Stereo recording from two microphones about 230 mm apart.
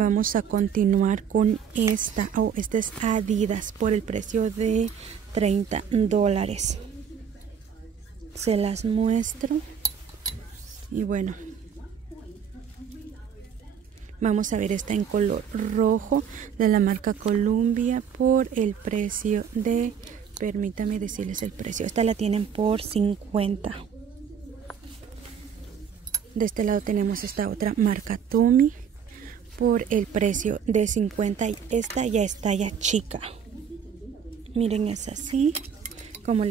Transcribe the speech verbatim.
Vamos a continuar con esta. Oh, esta es Adidas por el precio de treinta dólares. Se las muestro. Y bueno, vamos a ver esta en color rojo de la marca Columbia por el precio de, permítame decirles el precio. Esta la tienen por cincuenta. De este lado tenemos esta otra marca Tommy por el precio de cincuenta. Y esta ya está ya chica. Miren, es así como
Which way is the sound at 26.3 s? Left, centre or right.
Right.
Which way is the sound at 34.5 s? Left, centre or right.
Right.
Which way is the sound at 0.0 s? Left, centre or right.
Right.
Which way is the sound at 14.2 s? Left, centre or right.
Right.